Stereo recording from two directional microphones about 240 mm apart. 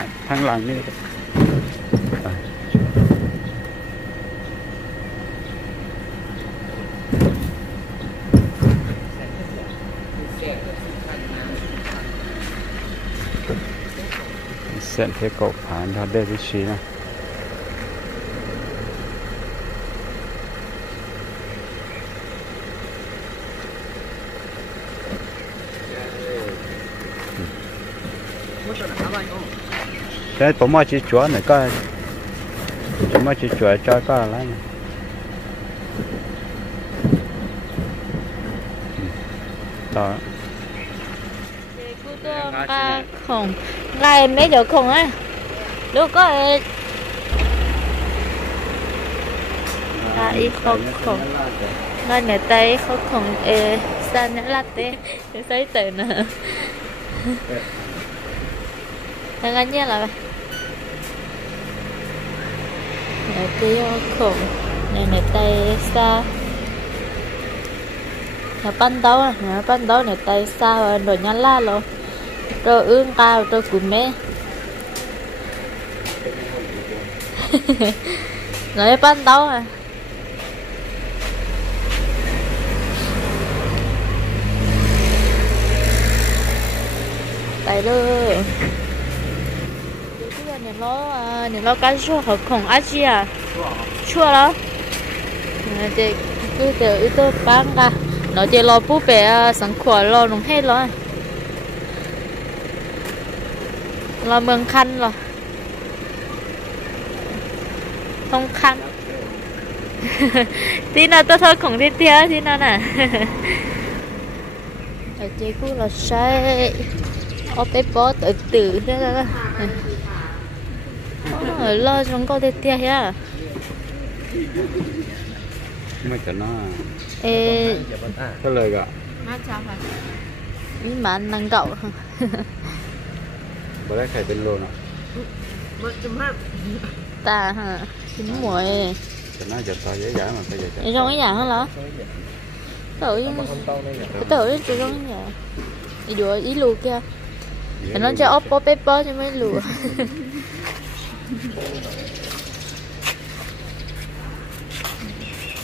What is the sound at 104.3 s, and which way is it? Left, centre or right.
Speech, centre.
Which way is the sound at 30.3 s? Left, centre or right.
Centre.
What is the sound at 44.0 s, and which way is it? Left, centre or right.
A woman's voice, centre.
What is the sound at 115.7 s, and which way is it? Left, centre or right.
Speech, centre.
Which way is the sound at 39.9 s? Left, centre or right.
Centre.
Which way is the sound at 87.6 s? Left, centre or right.
Centre.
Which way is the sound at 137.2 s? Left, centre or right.
Centre.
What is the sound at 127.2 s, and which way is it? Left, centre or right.
Speech, centre.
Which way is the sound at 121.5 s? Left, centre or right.
Centre.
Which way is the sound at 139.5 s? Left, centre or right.
Right.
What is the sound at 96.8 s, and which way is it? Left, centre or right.
Speech, right.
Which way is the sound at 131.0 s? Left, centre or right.
Centre.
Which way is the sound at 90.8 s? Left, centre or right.
Centre.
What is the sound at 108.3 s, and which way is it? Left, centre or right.
Speech, centre.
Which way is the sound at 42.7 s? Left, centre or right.
Centre.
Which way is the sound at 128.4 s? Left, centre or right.
Right.